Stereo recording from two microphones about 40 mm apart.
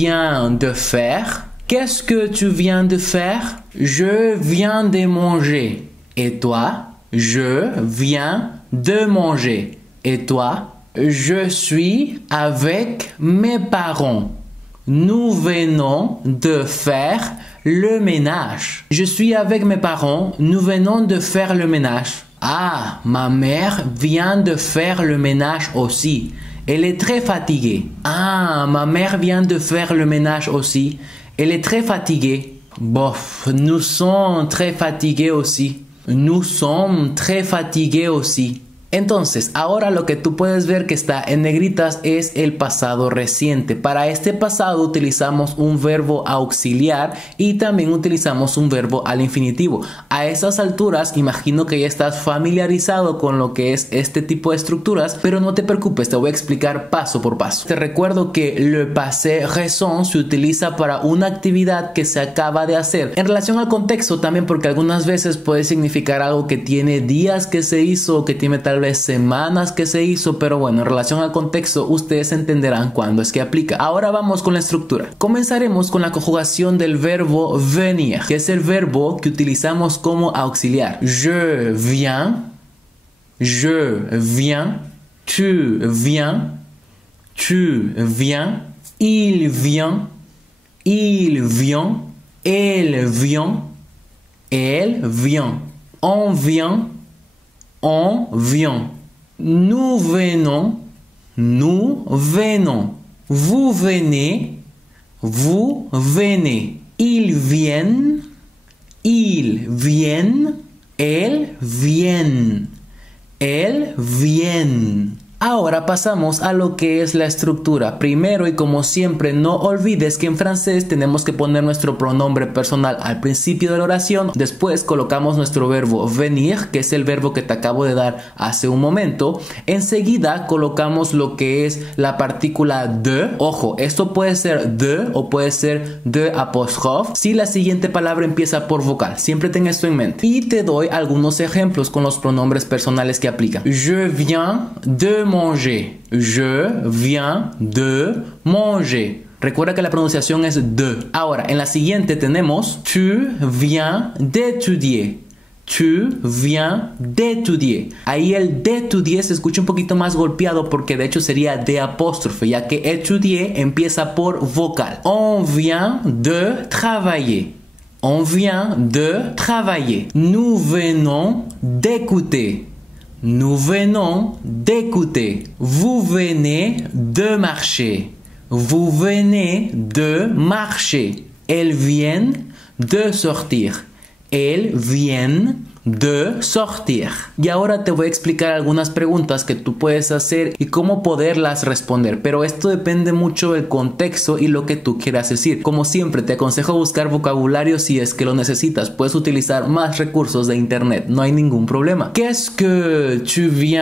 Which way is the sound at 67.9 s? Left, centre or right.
Centre.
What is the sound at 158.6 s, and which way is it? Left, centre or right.
Speech, centre.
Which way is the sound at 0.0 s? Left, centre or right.
Centre.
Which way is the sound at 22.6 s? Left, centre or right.
Centre.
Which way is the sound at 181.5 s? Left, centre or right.
Centre.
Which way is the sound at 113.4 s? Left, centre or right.
Centre.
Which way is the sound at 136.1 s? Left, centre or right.
Centre.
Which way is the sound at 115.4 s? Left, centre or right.
Centre.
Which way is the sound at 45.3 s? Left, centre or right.
Centre.